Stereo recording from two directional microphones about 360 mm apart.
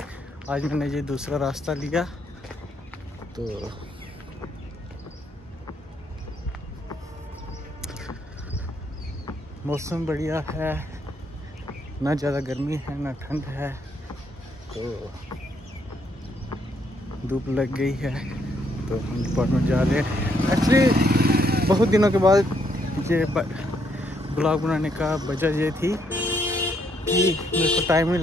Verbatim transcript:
आज मैंने ये दूसरा रास्ता लिया। तो मौसम बढ़िया है, ना ज़्यादा गर्मी है ना ठंड है, तो धूप लग गई है। तो हम डिपार्टमेंट जा रहे हैं। एक्चुअली बहुत दिनों के बाद ये ब्लॉग बनाने का वजह ये थी कि मेरे को टाइम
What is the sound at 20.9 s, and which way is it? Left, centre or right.
Vehicle, right.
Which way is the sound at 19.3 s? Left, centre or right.
Centre.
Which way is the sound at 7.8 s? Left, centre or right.
Centre.